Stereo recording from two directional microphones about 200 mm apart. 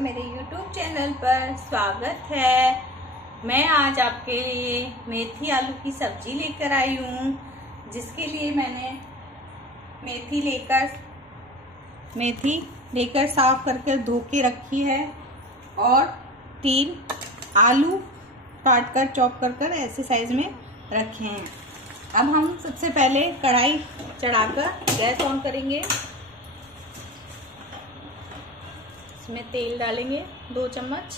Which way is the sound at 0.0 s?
10° right (ahead or behind).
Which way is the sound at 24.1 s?
25° right (ahead or behind).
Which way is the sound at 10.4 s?
10° right (ahead or behind).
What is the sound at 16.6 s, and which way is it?
A woman's voice, 30° right (ahead or behind).